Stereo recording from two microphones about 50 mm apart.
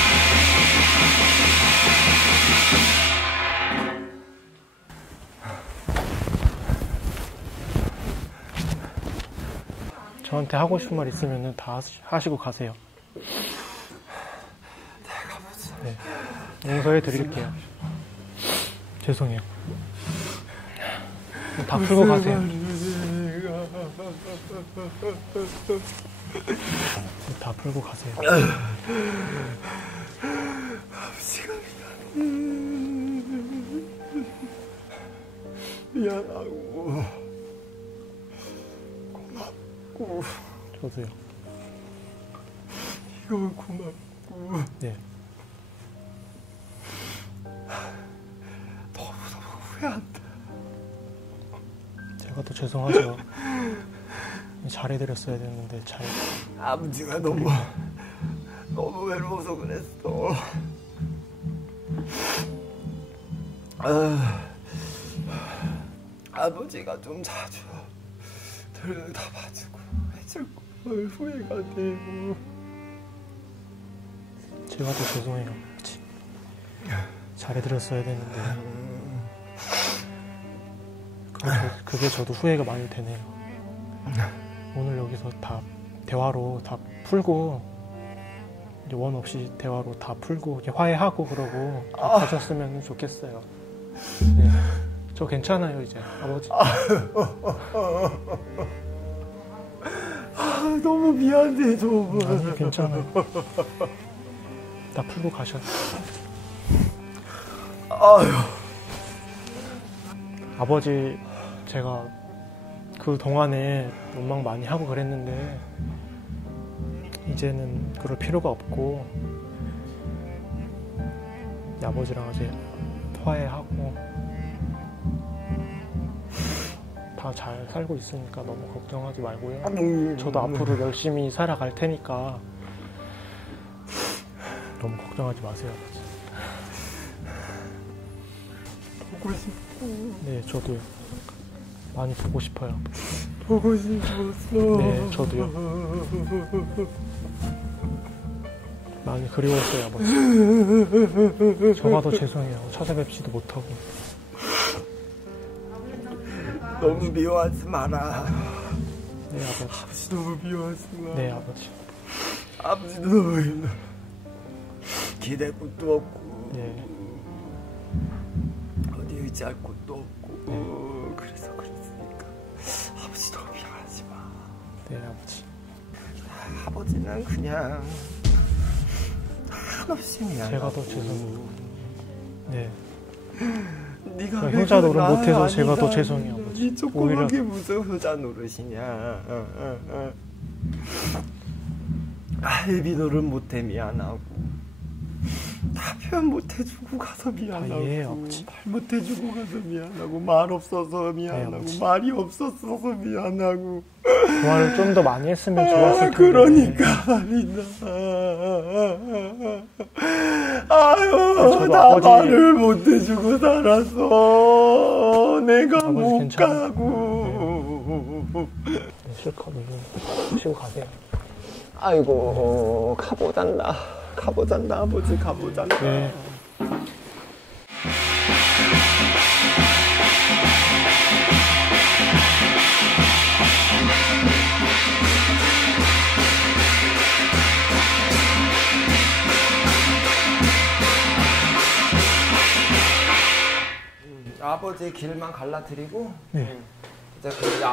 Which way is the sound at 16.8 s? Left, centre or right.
Left.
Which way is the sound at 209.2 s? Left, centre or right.
Left.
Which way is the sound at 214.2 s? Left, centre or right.
Left.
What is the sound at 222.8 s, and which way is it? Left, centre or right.
A man's voice, centre.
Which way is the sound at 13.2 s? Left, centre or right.
Left.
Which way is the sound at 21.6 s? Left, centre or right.
Left.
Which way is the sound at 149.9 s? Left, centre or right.
Left.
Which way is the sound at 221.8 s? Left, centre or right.
Centre.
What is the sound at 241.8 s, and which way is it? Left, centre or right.
Music, right.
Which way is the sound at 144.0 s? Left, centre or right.
Left.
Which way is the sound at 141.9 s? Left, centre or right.
Left.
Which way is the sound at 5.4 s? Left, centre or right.
Centre.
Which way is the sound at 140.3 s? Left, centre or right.
Left.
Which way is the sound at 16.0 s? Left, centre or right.
Centre.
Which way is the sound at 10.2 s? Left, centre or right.
Left.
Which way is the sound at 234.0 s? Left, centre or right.
Centre.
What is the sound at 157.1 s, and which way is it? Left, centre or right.
Speech, left.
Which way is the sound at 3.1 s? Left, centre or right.
Right.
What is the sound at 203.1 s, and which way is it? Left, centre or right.
Speech, left.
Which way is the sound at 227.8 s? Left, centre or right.
Right.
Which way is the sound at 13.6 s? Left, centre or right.
Centre.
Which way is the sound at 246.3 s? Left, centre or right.
Left.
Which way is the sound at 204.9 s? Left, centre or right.
Left.